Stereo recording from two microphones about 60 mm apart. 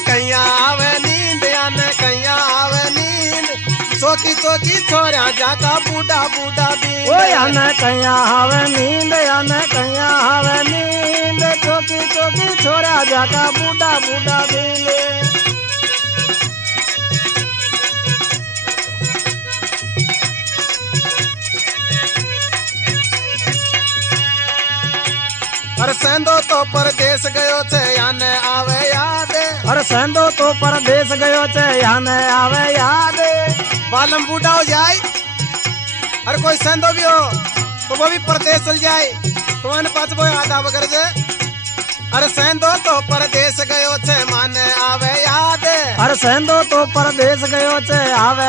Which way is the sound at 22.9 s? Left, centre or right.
Left.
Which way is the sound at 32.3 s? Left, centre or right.
Left.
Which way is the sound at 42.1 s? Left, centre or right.
Left.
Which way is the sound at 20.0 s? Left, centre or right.
Left.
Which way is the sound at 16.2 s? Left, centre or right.
Left.